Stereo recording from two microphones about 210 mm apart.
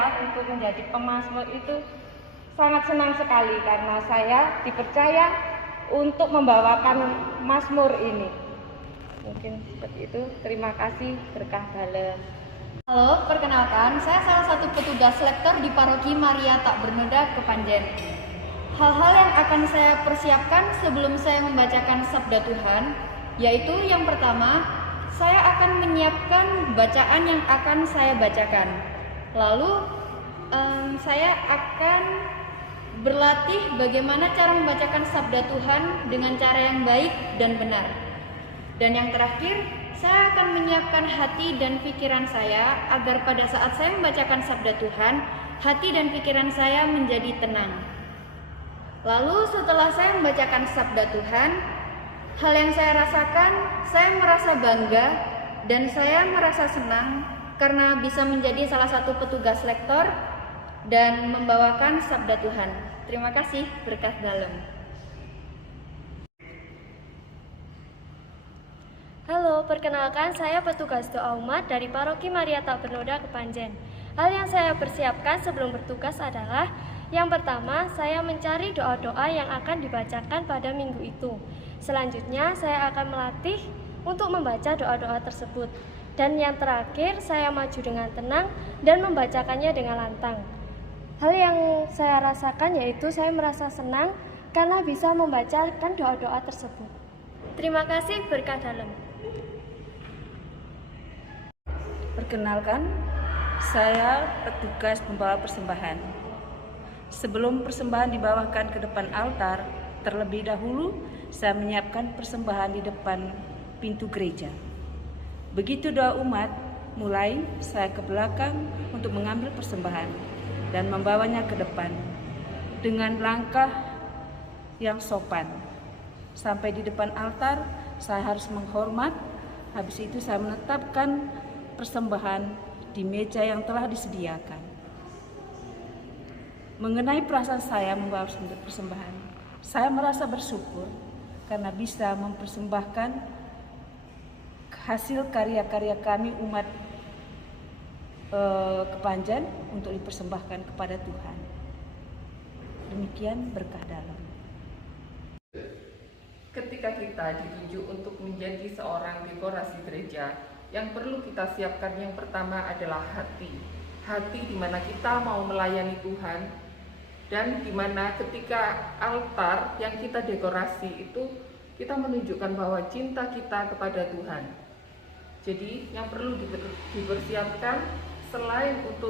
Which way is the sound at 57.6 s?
20° right (ahead or behind).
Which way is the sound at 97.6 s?
Centre (ahead or behind).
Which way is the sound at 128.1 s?
Centre (ahead or behind).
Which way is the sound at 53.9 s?
25° right (ahead or behind).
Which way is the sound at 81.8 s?
10° right (ahead or behind).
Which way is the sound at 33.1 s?
30° right (ahead or behind).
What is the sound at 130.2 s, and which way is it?
A woman's voice, 25° right (ahead or behind).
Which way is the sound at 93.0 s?
35° right (ahead or behind).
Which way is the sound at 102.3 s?
30° right (ahead or behind).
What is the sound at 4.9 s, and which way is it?
Speech, 35° right (ahead or behind).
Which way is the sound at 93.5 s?
35° right (ahead or behind).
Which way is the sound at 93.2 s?
15° right (ahead or behind).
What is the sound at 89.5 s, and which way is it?
A woman's voice, 10° right (ahead or behind).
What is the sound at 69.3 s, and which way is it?
A woman's voice, 5° right (ahead or behind).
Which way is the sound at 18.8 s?
30° right (ahead or behind).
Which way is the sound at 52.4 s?
25° right (ahead or behind).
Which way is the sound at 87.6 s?
30° right (ahead or behind).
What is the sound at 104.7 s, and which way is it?
A woman's voice, 5° right (ahead or behind).